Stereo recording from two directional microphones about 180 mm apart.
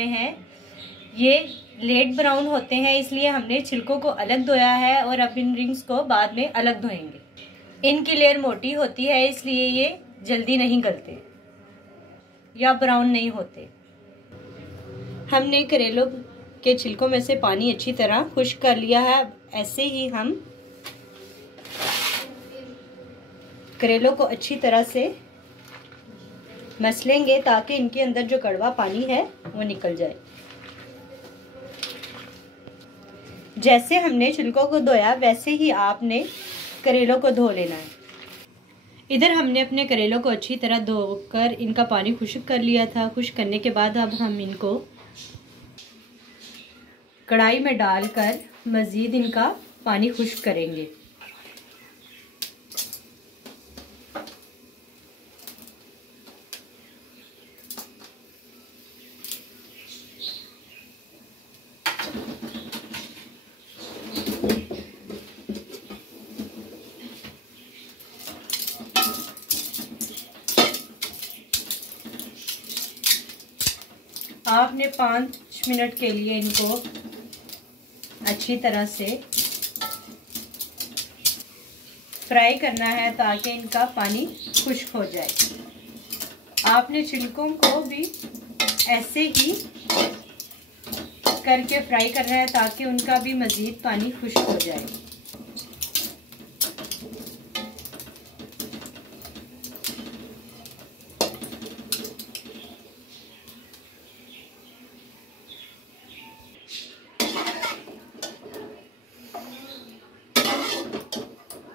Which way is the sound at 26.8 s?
50° left (ahead or behind).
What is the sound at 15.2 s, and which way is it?
A woman's voice, 55° left (ahead or behind).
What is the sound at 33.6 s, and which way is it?
A woman's voice, 40° left (ahead or behind).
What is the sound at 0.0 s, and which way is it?
A woman's voice, 35° left (ahead or behind).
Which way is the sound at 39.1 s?
35° right (ahead or behind).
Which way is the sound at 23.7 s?
55° left (ahead or behind).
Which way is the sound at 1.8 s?
35° left (ahead or behind).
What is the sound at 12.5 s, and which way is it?
A woman's voice, 35° left (ahead or behind).